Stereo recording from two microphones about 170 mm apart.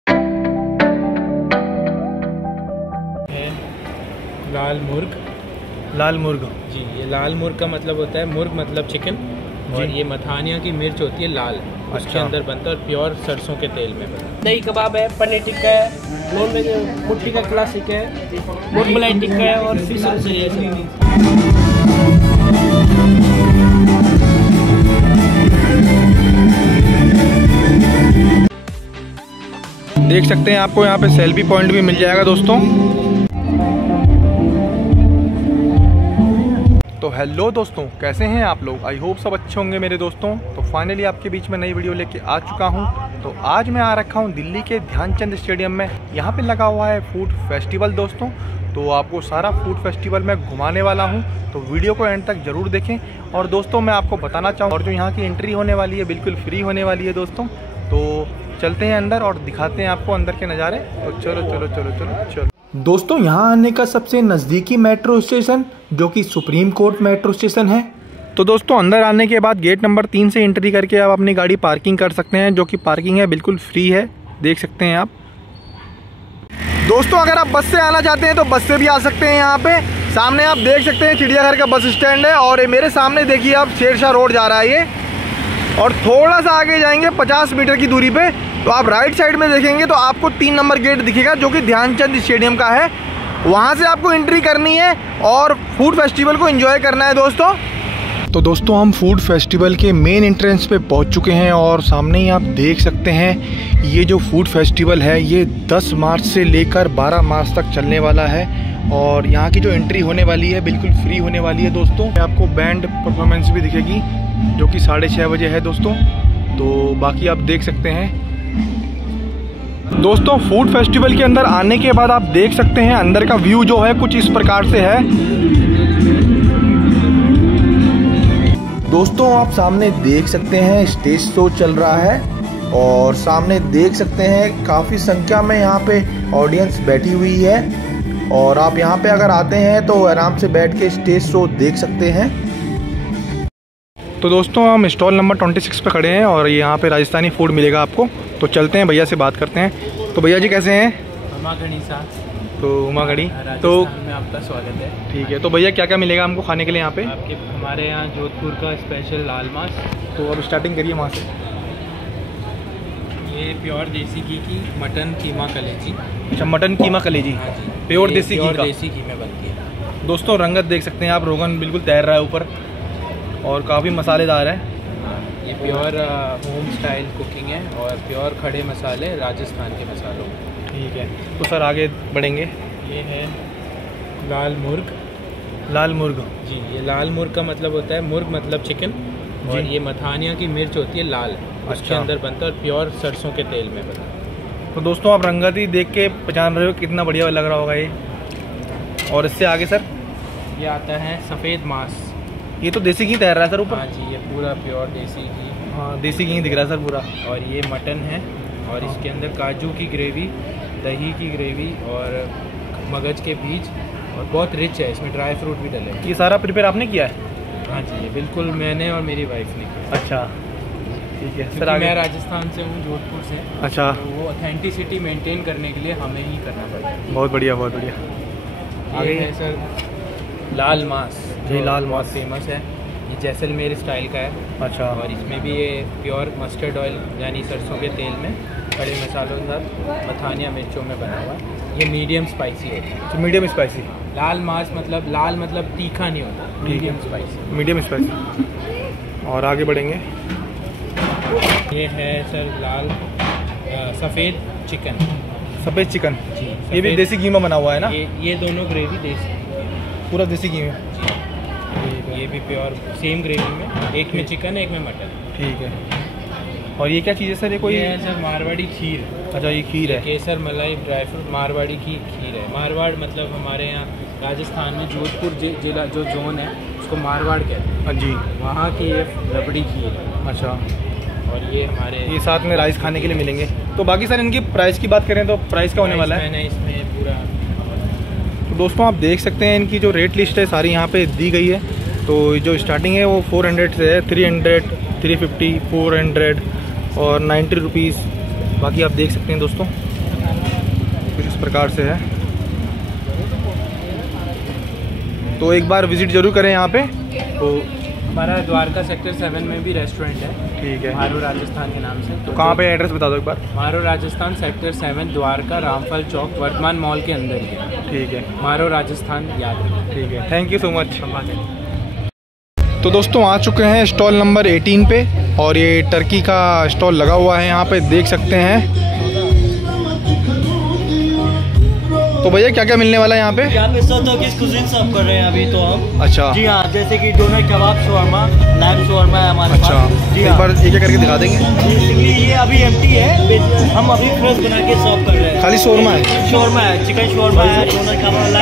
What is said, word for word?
लाल मुर्ग। लाल मुर्ग जी, ये लाल मुर्ग का मतलब होता है, मुर्ग मतलब चिकन, और ये मथानिया की मिर्च होती है लाल, उसके अच्छा। अंदर बनता है और प्योर सरसों के तेल में बनता है। दही कबाब है, पनीर टिक्का है, नॉन वेज मुट्ठी का क्लासिक है, मुर्ग मलाई टिक्का है और फिश रोटी है। देख सकते हैं आपको यहाँ पे सेल्फी पॉइंट भी मिल जाएगा दोस्तों। तो हेलो दोस्तों, कैसे हैं आप लोग? आई होप सब अच्छे होंगे मेरे दोस्तों। तो फाइनली आपके बीच में नई वीडियो लेके आ चुका हूं। तो आज मैं आ रखा हूं दिल्ली के ध्यानचंद स्टेडियम में। यहां पे लगा हुआ है फूड फेस्टिवल दोस्तों। तो आपको सारा फूड फेस्टिवल में घुमाने वाला हूं, तो वीडियो को एंड तक ज़रूर देखें। और दोस्तों मैं आपको बताना चाहूँ, और जो यहाँ की एंट्री होने वाली है बिल्कुल फ्री होने वाली है दोस्तों। तो चलते हैं अंदर और दिखाते हैं आपको अंदर के नज़ारे। तो चलो चलो चलो चलो चलो दोस्तों, यहाँ आने का सबसे नज़दीकी मेट्रो स्टेशन जो कि सुप्रीम कोर्ट मेट्रो स्टेशन है। तो दोस्तों अंदर आने के बाद गेट नंबर तीन से एंट्री करके आप अपनी गाड़ी पार्किंग कर सकते हैं, जो कि पार्किंग है बिल्कुल फ्री है, देख सकते हैं आप। दोस्तों अगर आप बस से आना चाहते हैं तो बस से भी आ सकते हैं। यहाँ पे सामने आप देख सकते हैं चिड़ियाघर का बस स्टैंड है, और मेरे सामने देखिए आप शेरशाह रोड जा रहा है ये। और थोड़ा सा आगे जाएंगे पचास मीटर की दूरी पे तो आप राइट साइड में देखेंगे तो आपको तीन नंबर गेट दिखेगा, जो कि ध्यानचंद स्टेडियम का है। वहाँ से आपको एंट्री करनी है और फूड फेस्टिवल को एंजॉय करना है दोस्तों। तो दोस्तों हम फूड फेस्टिवल के मेन एंट्रेंस पे पहुँच चुके हैं, और सामने ही आप देख सकते हैं ये जो फूड फेस्टिवल है ये दस मार्च से लेकर बारह मार्च तक चलने वाला है। और यहाँ की जो एंट्री होने वाली है बिल्कुल फ्री होने वाली है दोस्तों। आपको बैंड परफॉर्मेंस भी दिखेगी जो कि साढ़े छः बजे है दोस्तों। तो बाकी आप देख सकते हैं दोस्तों। फूड फेस्टिवल के अंदर आने के बाद आप देख सकते हैं अंदर का व्यू जो है कुछ इस प्रकार से है दोस्तों। आप सामने देख सकते हैं स्टेज शो चल रहा है, और सामने देख सकते हैं काफ़ी संख्या में यहाँ पे ऑडियंस बैठी हुई है। और आप यहाँ पे अगर आते हैं तो आराम से बैठ के स्टेज शो देख सकते हैं। तो दोस्तों हम स्टॉल नंबर छब्बीस पे खड़े हैं, और यहाँ पे राजस्थानी फूड मिलेगा आपको। तो चलते हैं भैया से बात करते हैं। तो भैया जी कैसे हैं? उमा घड़ी सा। तो उमा घड़ी तो में आपका स्वागत है। ठीक है, तो भैया क्या क्या मिलेगा हमको खाने के लिए यहाँ पे? आपके हमारे यहाँ जोधपुर का स्पेशल लाल मांस। तो अब स्टार्टिंग करिए वहाँ से। ये प्योर देसी घी की मटन कीमा कलेजी। अच्छा, मटन कीमा कलेजी प्योर देसी घी का देसी घी में बनती है दोस्तों। रंगत देख सकते हैं आप, रोगन बिल्कुल तैर रहा है ऊपर, और काफ़ी मसालेदार है। ये प्योर होम स्टाइल कुकिंग है, और प्योर खड़े मसाले राजस्थान के मसालों। ठीक है, तो सर आगे बढ़ेंगे। ये है लाल मुर्ग। लाल मुर्ग जी, ये लाल मुर्ग का मतलब होता है, मुर्ग मतलब चिकन, और ये मथानिया की मिर्च होती है लाल, उसके अच्छा। अंदर बनता है और प्योर सरसों के तेल में बनता है। तो दोस्तों आप रंगत ही देख के पहचान रहे हो कितना बढ़िया लग रहा होगा ये। और इससे आगे सर ये आता है सफ़ेद मांस। ये तो देसी घी तैर रहा है सर ऊपर? हाँ जी, ये पूरा प्योर देसी घी। हाँ, देसी घी दिख रहा है सर पूरा। और ये मटन है, और हाँ। इसके अंदर काजू की ग्रेवी, दही की ग्रेवी और मगज के बीज, और बहुत रिच है, इसमें ड्राई फ्रूट भी डले। ये सारा प्रिपेयर आपने किया है? हाँ जी, ये बिल्कुल मैंने और मेरी वाइफ ने किया। अच्छा ठीक है सर। मैं राजस्थान से हूँ, जोधपुर से। अच्छा। तो वो ऑथेंटिसिटी मेंटेन करने के लिए हमें ही करना पड़ता है। बहुत बढ़िया बहुत बढ़िया। आगे है सर लाल मांस। जी, लाल मांस फेमस है, ये जैसलमेर स्टाइल का है। अच्छा। और इसमें भी ये प्योर मस्टर्ड ऑयल यानी सरसों के तेल में खड़े मसालों के साथ मथानिया मिर्चों में बना हुआ है। ये मीडियम स्पाइसी है। तो मीडियम स्पाइसी। लाल मांस मतलब लाल मतलब तीखा नहीं होता, मीडियम स्पाइसी। Medium spicy. और आगे बढ़ेंगे। ये है सर लाल सफ़ेद चिकन। सफ़ेद चिकन जी, ये भी देसी घी में बना हुआ है ना? ये ये दोनों ग्रेवी देसी, पूरा देसी घी में जी। ये भी प्योर सेम ग्रेवी में, एक में चिकन है एक में मटन। ठीक है। और ये क्या चीज़ है सर? ये कोई ये है सर मारवाड़ी खीर। अच्छा, ये खीर है। केसर मलाई ड्राई फ्रूट मारवाड़ी की खीर है। मारवाड़ मतलब हमारे यहाँ राजस्थान में जोधपुर जिला जो जोन है उसको मारवाड़ कहते हैं जी, वहाँ की ये रबड़ी खीर है। अच्छा। और ये हमारे ये साथ में राइस खाने के लिए मिलेंगे। तो बाकी सर इनकी प्राइस की बात करें तो प्राइस क्या होने वाला है? मैंने इसमें पूरा तो दोस्तों आप देख सकते हैं इनकी जो रेट लिस्ट है सारी यहाँ पे दी गई है। तो जो स्टार्टिंग है वो फोर हंड्रेड से है, three hundred, three fifty, four hundred और नाइन्टी रुपीज़। बाकी आप देख सकते हैं दोस्तों कुछ इस प्रकार से है। तो एक बार विज़िट ज़रूर करें यहाँ पे। तो हमारा द्वारका सेक्टर सेवन में भी रेस्टोरेंट है। ठीक है। मारो राजस्थान के नाम से। तो, तो कहाँ पे एड्रेस बता दो एक बार। मारो राजस्थान सेक्टर सेवन, द्वारका, रामफल चौक, वर्धमान मॉल के अंदर ही है। ठीक है। मारो राजस्थान याद रखें। ठीक है, थैंक यू सो मच। तो दोस्तों आ चुके हैं स्टॉल नंबर एटीन पे, और ये टर्की का स्टॉल लगा हुआ है यहाँ पे देख सकते हैं। तो भैया क्या क्या मिलने वाला है यहाँ पे? यहाँ पे सौ तो किस कुजीन सर्व कर रहे हैं अभी तो हम। अच्छा जी हाँ, जैसे कि डोनर कबाब, शवारमा, लैम शवारमा है हमारे अच्छा। पास। जी एक बार एक एक करके दिखा देंगे। बेसिकली ये अभी एम्प्टी है, हम अभी फ्रेश बना के सर्व कर रहे हैं। खाली शवारमा है? शवारमा है, चिकन शवारमा है, डोनर कबाब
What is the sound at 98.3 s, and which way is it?
Speech, 10° right (ahead or behind).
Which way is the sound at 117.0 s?
5° left (ahead or behind).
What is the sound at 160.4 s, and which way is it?
Speech, 30° left (ahead or behind).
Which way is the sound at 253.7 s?
40° left (ahead or behind).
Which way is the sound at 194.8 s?
10° left (ahead or behind).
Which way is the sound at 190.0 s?
25° left (ahead or behind).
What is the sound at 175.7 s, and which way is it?
Speech, 15° left (ahead or behind).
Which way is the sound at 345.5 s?
10° right (ahead or behind).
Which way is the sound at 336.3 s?
15° left (ahead or behind).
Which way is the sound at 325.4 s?
Centre (ahead or behind).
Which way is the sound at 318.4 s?
25° left (ahead or behind).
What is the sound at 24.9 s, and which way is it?
Music, 90° left.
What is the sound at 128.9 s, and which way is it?
Speech, 35° right (ahead or behind).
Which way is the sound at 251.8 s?
45° left (ahead or behind).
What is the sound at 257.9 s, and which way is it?
Speech, 45° left (ahead or behind).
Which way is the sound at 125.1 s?
90° left.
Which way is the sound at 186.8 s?
20° left (ahead or behind).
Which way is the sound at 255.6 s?
15° left (ahead or behind).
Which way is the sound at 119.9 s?
5° left (ahead or behind).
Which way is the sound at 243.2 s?
10° left (ahead or behind).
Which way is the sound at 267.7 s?
70° left (ahead or behind).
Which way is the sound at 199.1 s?
10° left (ahead or behind).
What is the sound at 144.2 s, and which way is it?
Speech, 5° left (ahead or behind).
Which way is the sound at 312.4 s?
10° left (ahead or behind).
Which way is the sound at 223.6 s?
15° left (ahead or behind).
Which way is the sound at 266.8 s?
10° left (ahead or behind).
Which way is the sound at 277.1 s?
20° left (ahead or behind).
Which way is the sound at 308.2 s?
15° left (ahead or behind).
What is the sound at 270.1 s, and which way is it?
Speech, 40° left (ahead or behind).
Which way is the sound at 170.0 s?
15° left (ahead or behind).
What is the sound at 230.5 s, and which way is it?
A man's voice, 20° left (ahead or behind).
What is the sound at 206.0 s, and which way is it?
Speech, 15° left (ahead or behind).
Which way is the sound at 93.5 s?
20° left (ahead or behind).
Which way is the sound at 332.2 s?
5° left (ahead or behind).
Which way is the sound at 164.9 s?
15° left (ahead or behind).